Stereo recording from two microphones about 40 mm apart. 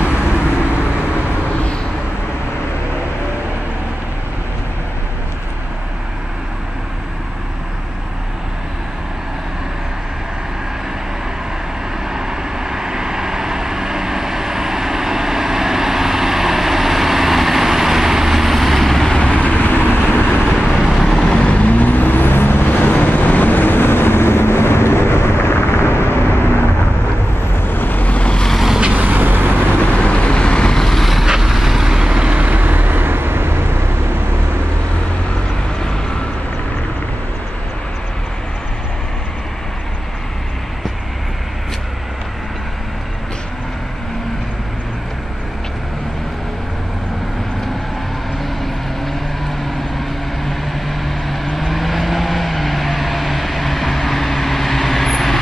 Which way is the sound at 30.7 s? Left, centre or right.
Centre.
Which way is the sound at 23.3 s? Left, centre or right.
Left.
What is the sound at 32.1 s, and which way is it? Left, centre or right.
Vehicle, right.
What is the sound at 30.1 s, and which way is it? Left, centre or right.
Vehicle, left.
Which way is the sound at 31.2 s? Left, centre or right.
Centre.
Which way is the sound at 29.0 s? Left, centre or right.
Right.